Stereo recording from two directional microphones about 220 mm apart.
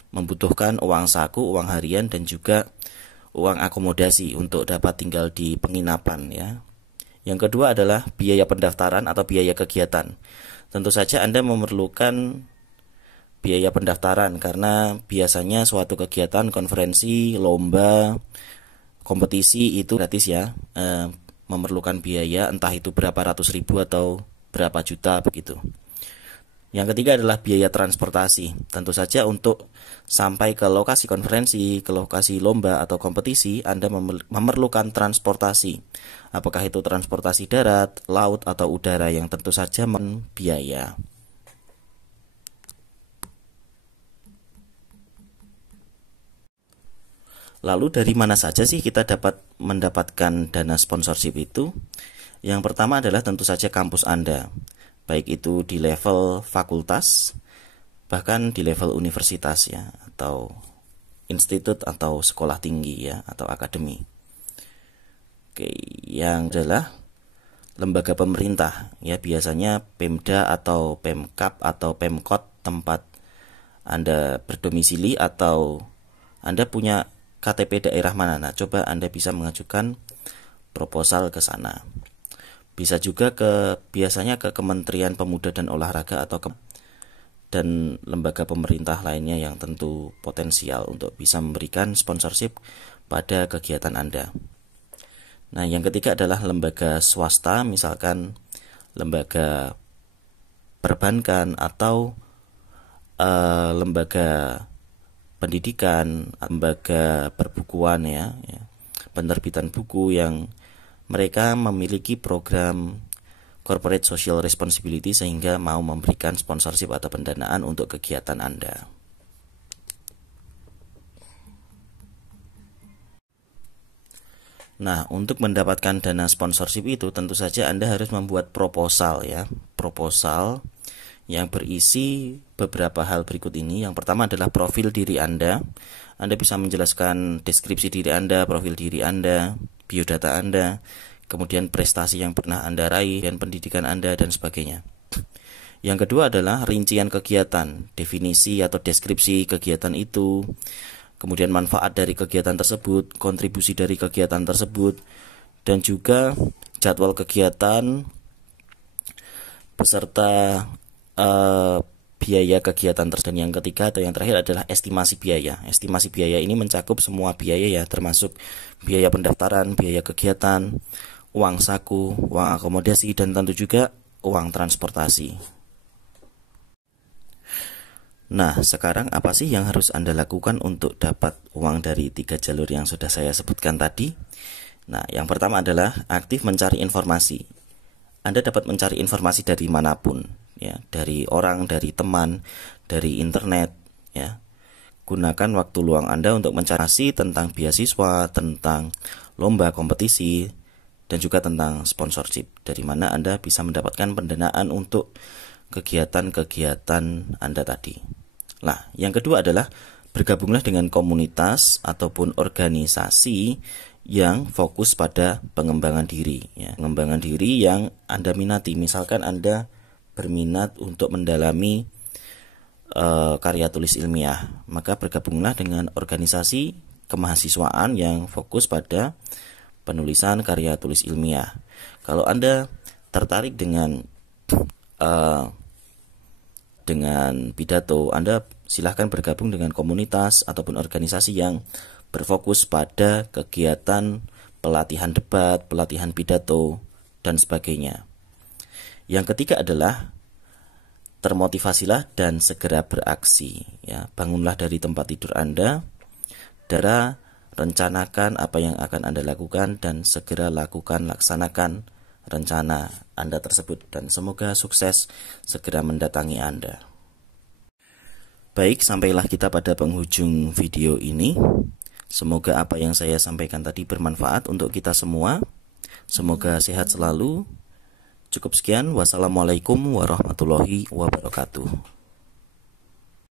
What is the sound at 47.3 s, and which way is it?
A man's voice, 25° right (ahead or behind).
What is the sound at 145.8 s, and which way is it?
Speech, 30° right (ahead or behind).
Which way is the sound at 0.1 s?
35° right (ahead or behind).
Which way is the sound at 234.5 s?
40° right (ahead or behind).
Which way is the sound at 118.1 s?
30° right (ahead or behind).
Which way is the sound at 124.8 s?
30° right (ahead or behind).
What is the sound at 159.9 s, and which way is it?
Speech, 35° right (ahead or behind).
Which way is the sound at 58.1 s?
30° right (ahead or behind).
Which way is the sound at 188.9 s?
30° right (ahead or behind).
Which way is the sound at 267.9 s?
10° right (ahead or behind).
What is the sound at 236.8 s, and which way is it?
Speech, 30° right (ahead or behind).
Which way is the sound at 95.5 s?
25° right (ahead or behind).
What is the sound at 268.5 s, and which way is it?
Speech, 35° right (ahead or behind).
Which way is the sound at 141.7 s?
35° right (ahead or behind).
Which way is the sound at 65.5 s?
25° right (ahead or behind).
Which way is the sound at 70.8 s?
30° right (ahead or behind).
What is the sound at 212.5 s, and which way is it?
Speech, 30° right (ahead or behind).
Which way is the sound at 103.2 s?
30° right (ahead or behind).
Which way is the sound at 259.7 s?
25° right (ahead or behind).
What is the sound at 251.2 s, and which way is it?
Speech, 25° right (ahead or behind).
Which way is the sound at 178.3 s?
35° right (ahead or behind).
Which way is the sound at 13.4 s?
35° right (ahead or behind).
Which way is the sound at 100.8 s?
30° right (ahead or behind).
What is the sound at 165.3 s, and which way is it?
Speech, 30° right (ahead or behind).